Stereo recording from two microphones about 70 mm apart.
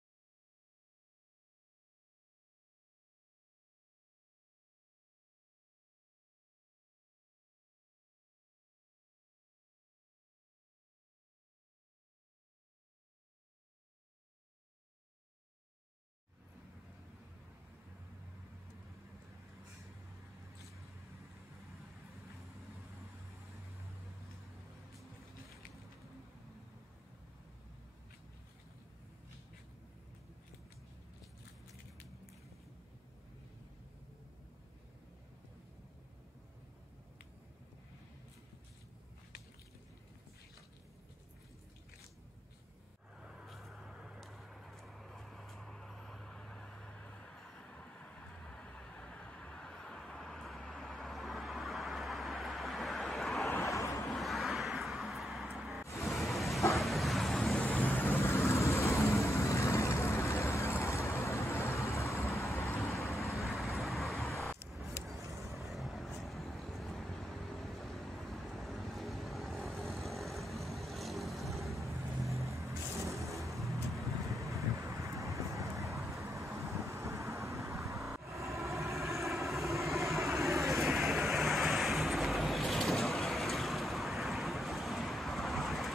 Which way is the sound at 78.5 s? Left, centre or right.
Centre.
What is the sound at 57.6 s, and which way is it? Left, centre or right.
Vehicle, left.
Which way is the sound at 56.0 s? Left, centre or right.
Centre.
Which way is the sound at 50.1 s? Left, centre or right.
Centre.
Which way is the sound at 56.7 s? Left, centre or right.
Centre.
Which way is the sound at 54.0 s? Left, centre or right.
Centre.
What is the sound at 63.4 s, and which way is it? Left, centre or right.
Vehicle, centre.